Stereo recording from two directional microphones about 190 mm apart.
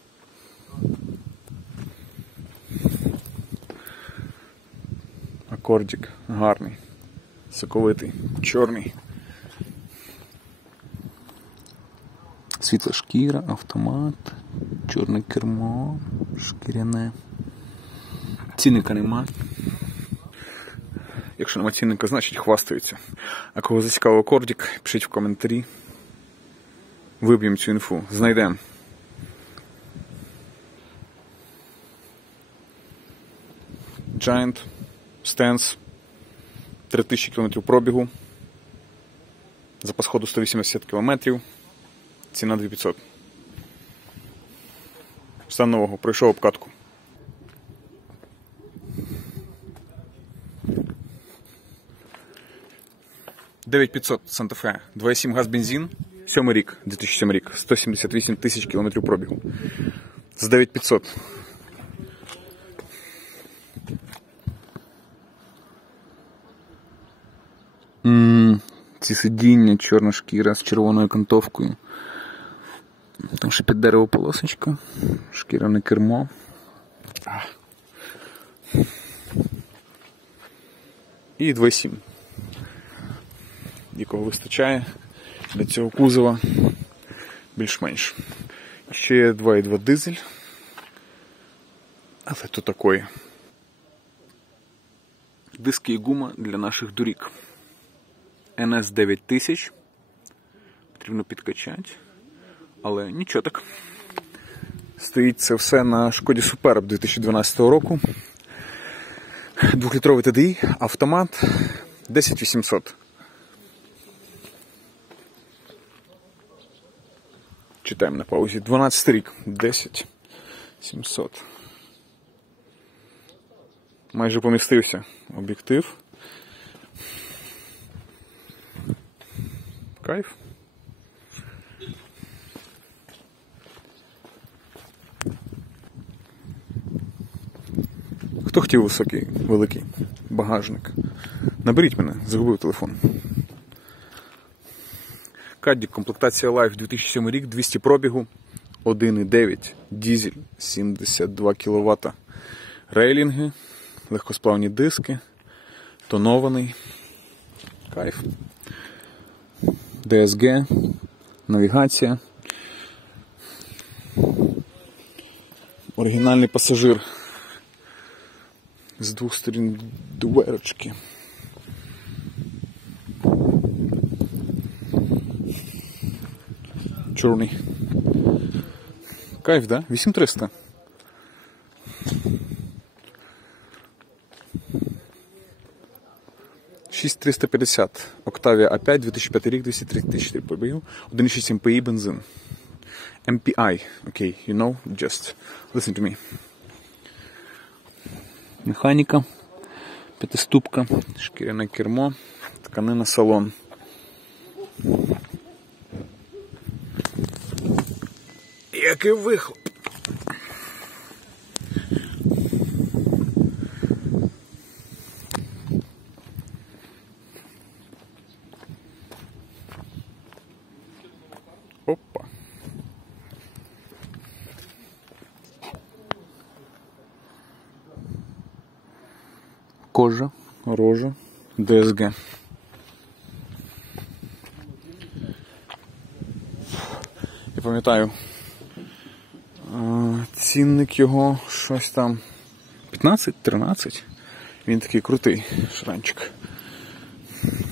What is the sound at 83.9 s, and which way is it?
Speech, centre (ahead or behind).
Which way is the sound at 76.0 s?
15° left (ahead or behind).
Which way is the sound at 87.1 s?
15° left (ahead or behind).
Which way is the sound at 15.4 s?
5° left (ahead or behind).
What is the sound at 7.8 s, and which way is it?
Speech, 5° left (ahead or behind).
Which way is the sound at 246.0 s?
25° left (ahead or behind).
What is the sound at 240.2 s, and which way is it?
Speech, 10° left (ahead or behind).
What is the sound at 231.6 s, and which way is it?
Speech, 25° right (ahead or behind).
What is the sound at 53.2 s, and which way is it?
Speech, centre (ahead or behind).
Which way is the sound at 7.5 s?
25° left (ahead or behind).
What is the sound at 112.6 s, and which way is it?
Speech, 15° left (ahead or behind).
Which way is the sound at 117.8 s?
5° left (ahead or behind).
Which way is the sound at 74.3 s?
60° right (ahead or behind).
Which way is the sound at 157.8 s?
25° left (ahead or behind).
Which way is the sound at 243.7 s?
10° right (ahead or behind).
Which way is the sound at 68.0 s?
25° right (ahead or behind).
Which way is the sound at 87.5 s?
5° left (ahead or behind).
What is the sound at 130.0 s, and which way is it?
Speech, 10° left (ahead or behind).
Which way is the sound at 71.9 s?
75° right (ahead or behind).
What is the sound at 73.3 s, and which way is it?
Speech, 90° right.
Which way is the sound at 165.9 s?
35° left (ahead or behind).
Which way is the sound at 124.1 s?
10° left (ahead or behind).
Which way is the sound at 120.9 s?
25° left (ahead or behind).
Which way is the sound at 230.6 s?
45° right (ahead or behind).